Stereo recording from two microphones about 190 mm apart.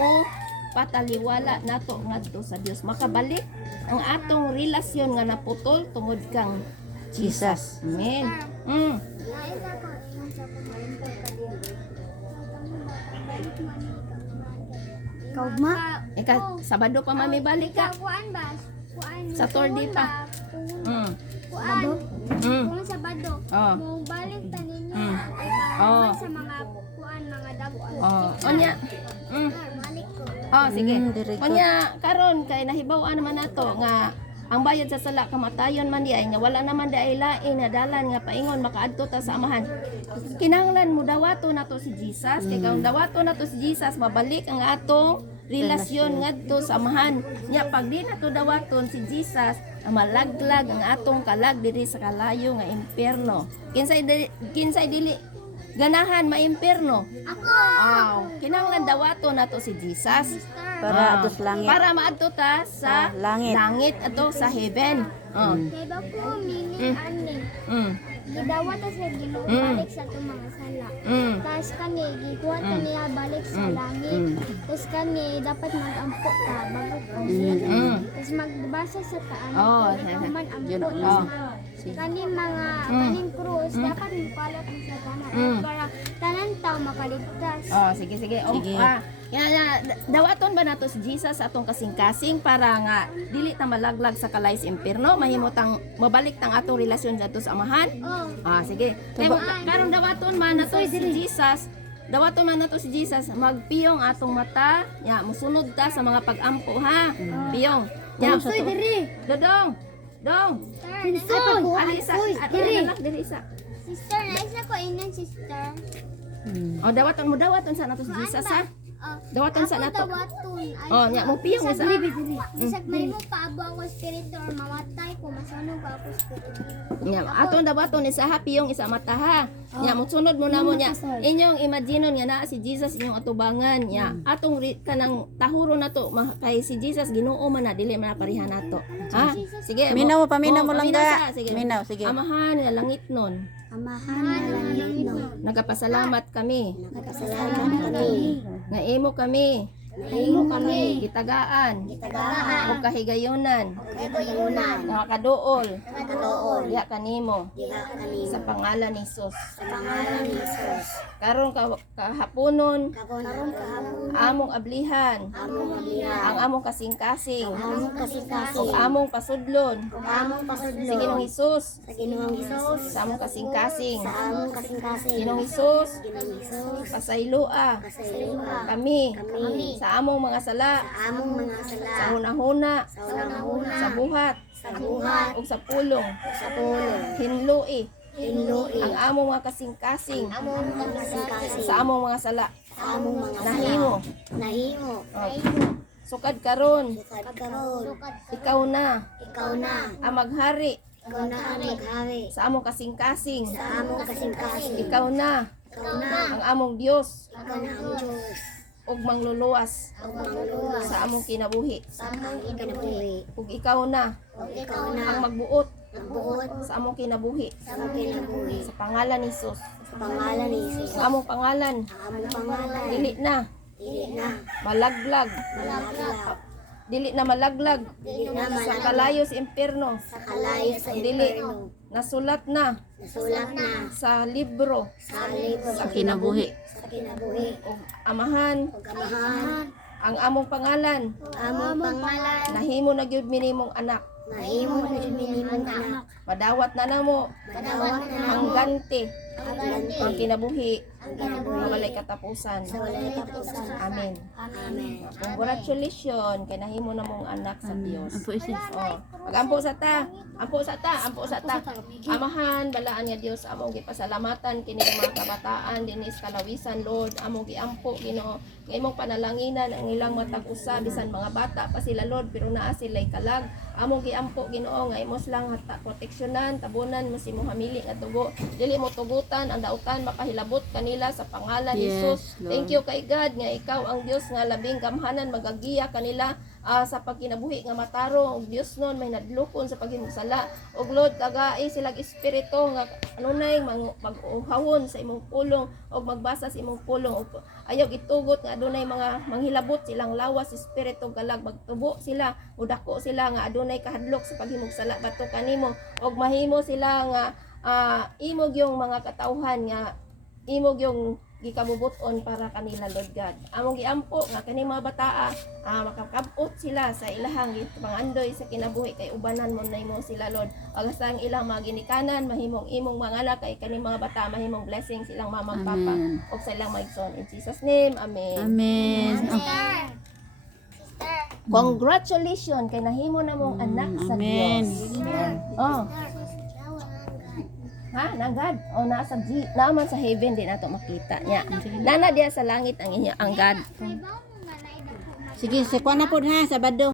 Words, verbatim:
pataliwala nato ngadto sa Dios. Makabalik ang atong relasyon nga naputol tungod kang Jesus. Amen. Mm. Kaugma? Eka, Sabado pa mami balik ka? Sa Saturday pa. Mm. Sabado? Mm. Kung Sabado, oh. Mong balik ta ninyo. Mm. Oh. Sa mga kuan, mga dagko. Oh. Onya. Mm. Oh, sige. Mm, Onya, karon kay nahibaw-an naman nato nga ang bayad sa sala kamatayon man di ay nga wala naman di ay lain nga dalan nga paingon makaadto ta sa amahan. Kinahanglan mo dawato nato si Jesus. Kay kung dawato nato si Jesus, mabalik ang atong relasyon ngadto sa amahan. Nya pag di nato dawaton si Jesus, malaglag ang atong kalag diri sa kalayo nga impierno. Kinsay dili, kinsay dili ganahan maimpierno? Ako. Ah, kinahanglan dawaton nato si Jesus para adto sa langit. Para maadto ta sa langit. Langit ato sa heaven. Oh. Kay ba ko mini ani. Mm. Gidawat ta sa Ginoo balik sa atong mga sala. Mm. Tas kani gikuha ta niya balik sa mm. langit. Mm. Tas kani dapat magampo ta bago ko. Mm. Tas magbasa sa taan. Oh, man ampo oh. Kani mga mm. kaning krus mm. dapat mupalot sa tanan mm. para tanan taw makaligtas. Oh, sige sige. Oh, sige. Ah. Ya, ya, dawaton ba nato si Jesus atong kasing-kasing para nga dili ta malaglag sa kalay sa impierno, mahimutang mabalik tang atong relasyon nato sa amahan? Oh. Ah, sige. Kay karon dawaton man nato si Jesus, dawaton man nato si Jesus, magpiyong atong mata, ya, musunod ta sa mga pag-ampo ha. Mm. Piyong. Ya, soy diri. Dodong. Dong. Sister, alisa, diri. Diri isa. Sister, naisa ko inan sister. Hmm. Oh, dawaton mo dawaton sa nato si Jesus ha. Uh, dawaton sa nato. Oh, nya mo piyong sa diri diri. Bisag may mo paabo ako spirito or mamatay ko masunog ako spirito. Nya aton dawaton isa ha piyong isa mata ha. Nya mo sunod mo namo nya. Inyong imaginon nga naa si Jesus inyong atubangan nya. Atong kanang tahuro nato kay si Jesus Ginoo man na dili man parihan nato. Ha? Sige. Minaw mo paminaw mo lang ga. Minaw sige. Amahan nga langit nun. Amahan nga langit nun. Nagapasalamat kami. Nagapasalamat kami. Nga imo kami. Imo kami gitagaan. Gitagaan. Ug kahigayonan. Kahigayonan. Nga kaduol. Kaduol. Diha kanimo. Diha kanimo. Sa pangalan ni Jesus. Sa pangalan ni Jesus. Karon ka kahaponon. Karon kahaponon. Among ablihan. Among ablihan. Ang among kasing-kasing. Among kasing-kasing. Ug among pasudlon. Ug among pasudlon. Sa Ginoong Jesus. Sa Ginoong Jesus. Sa among kasing-kasing. Sa among kasing-kasing. Ginoong Jesus. Pasayloa Pasayloa kami, kami sa among mga sala sa among mga sala sa hunahuna sa hunahuna sa buhat sa buhat ug sa pulong sa pulong hinloi hinloi ang among mga kasing-kasing ang among mga kasing-kasing sa among mga sala sa among mga sala nahimo nahimo nahimo sukad karon sukad karon ikaw na ikaw na ang maghari ikaw na ang maghari sa among kasing-kasing sa among kasing-kasing ikaw na ikaw na ang among Dios ikaw na ang Dios ug mangluluwas ug mangluluwas sa among kinabuhi sa among kinabuhi ug ikaw na ug ikaw na ang magbuot magbuot sa among kinabuhi sa among kinabuhi sa pangalan ni Jesus sa pangalan ni Jesus sa among pangalan sa among pangalan dili na dili na malaglag malaglag dili na malaglag dili na malaglag sa kalayo sa impierno sa kalayo sa impierno nasulat na nasulat na sa libro sa libro sa kinabuhi sa kinabuhi ug amahan ug amahan ang among pangalan among pangalan nahimo na gyud minimong anak nahimo na gyud minimong anak madawat na namo madawat na ang ganti ang kinabuhi ang walay katapusan sa walay katapusan amen amen congratulations kay nahimo na mong anak sa Dios oh pagampo sa ta ampo sa ta ampo sa ta amahan balaan nga Dios among gipasalamatan kini mga kabataan dinhi sa Kalawisan Lord among giampo Ginoo nga imong panalanginan ang ilang matag usa bisan mga bata pa sila Lord pero naa sila'y kalag among giampo Ginoo nga imos lang hata proteksyonan tabunan mo si mo hamili nga tugo dili mo tugutan ang dautan makahilabot kanila sa pangalan ni yes, Jesus thank you kay God nga ikaw ang Dios nga labing gamhanan magagiya kanila uh, sa pagkinabuhi nga mataro og Dios non may nadlukon sa paghimsala og Lord tagai silang espiritu nga anunay mag-uhawon sa imong pulong og magbasa sa imong pulong og ayaw itugot nga adunay mga manghilabot silang lawas espiritu galag magtubo sila o dako sila nga adunay kahadlok sa paghimsala bato kanimo og mahimo sila nga uh, imog yung mga katawhan nga imog yung gikabubuton para kanila Lord God. Among giampo nga kani mga bataa uh, makakabot sila sa ilahang pangandoy sa kinabuhi kay ubanan mo na imo sila Lord. Ag sa ilang mga ginikanan mahimong imong mga anak kay kani mga bata mahimong blessing silang mama ug papa ug sa ilang mga igsoon. In Jesus name, amen. Amen. Amen. Congratulations kay nahimo na mong mm, anak sa amen. Dios. Oh. Ha, nanggad. O naa sa G, naman sa heaven din nato makita niya. Nana diya sa langit ang inyo ang God. Sige, sa kuan na pod ha, Sabado.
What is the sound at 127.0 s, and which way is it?
A woman's voice, 50° left (ahead or behind).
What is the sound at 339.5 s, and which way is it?
A woman's voice, 25° left (ahead or behind).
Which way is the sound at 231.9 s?
40° left (ahead or behind).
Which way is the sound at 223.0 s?
30° left (ahead or behind).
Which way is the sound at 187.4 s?
40° left (ahead or behind).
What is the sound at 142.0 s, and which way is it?
A woman's voice, 55° left (ahead or behind).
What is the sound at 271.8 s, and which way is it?
A woman's voice, 40° left (ahead or behind).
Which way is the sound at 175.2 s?
35° left (ahead or behind).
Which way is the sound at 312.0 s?
25° left (ahead or behind).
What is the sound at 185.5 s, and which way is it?
A woman's voice, 40° left (ahead or behind).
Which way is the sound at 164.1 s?
40° left (ahead or behind).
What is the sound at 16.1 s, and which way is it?
A woman's voice, 65° left (ahead or behind).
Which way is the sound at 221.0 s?
30° left (ahead or behind).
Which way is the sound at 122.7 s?
10° right (ahead or behind).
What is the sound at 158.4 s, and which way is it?
A woman's voice, 45° left (ahead or behind).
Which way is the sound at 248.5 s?
30° left (ahead or behind).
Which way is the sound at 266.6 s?
25° left (ahead or behind).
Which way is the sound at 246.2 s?
40° left (ahead or behind).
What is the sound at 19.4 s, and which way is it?
A woman's voice, 65° left (ahead or behind).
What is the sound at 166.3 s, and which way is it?
A woman's voice, 30° left (ahead or behind).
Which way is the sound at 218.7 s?
30° left (ahead or behind).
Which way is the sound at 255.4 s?
35° left (ahead or behind).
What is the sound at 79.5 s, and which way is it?
Speech, 50° left (ahead or behind).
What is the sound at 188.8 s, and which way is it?
A woman's voice, 45° left (ahead or behind).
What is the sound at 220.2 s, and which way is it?
A child's voice, 15° left (ahead or behind).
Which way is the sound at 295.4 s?
40° left (ahead or behind).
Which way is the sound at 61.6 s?
50° left (ahead or behind).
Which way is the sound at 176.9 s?
40° left (ahead or behind).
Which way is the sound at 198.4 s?
35° left (ahead or behind).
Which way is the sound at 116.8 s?
55° left (ahead or behind).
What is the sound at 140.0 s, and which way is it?
Speech, centre (ahead or behind).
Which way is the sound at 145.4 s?
55° left (ahead or behind).